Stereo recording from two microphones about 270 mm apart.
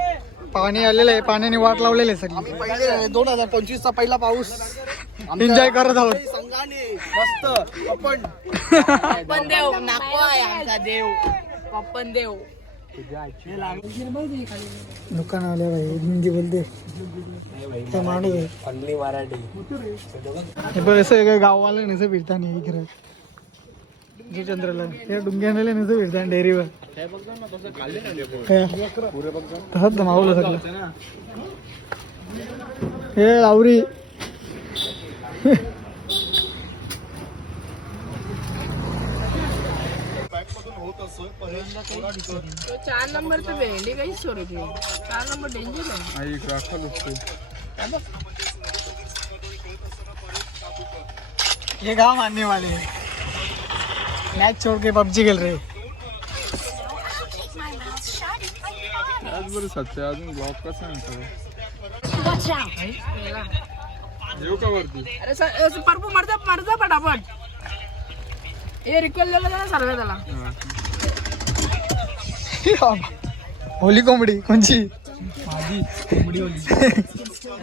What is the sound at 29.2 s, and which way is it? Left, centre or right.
Speech, centre.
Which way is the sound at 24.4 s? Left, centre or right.
Centre.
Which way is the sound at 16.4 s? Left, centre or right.
Centre.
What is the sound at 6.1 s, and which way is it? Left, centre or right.
Speech, right.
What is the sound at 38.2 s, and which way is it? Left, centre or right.
Boat, centre.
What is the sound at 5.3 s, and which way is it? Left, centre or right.
Speech, centre.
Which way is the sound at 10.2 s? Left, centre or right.
Centre.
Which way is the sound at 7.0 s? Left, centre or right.
Centre.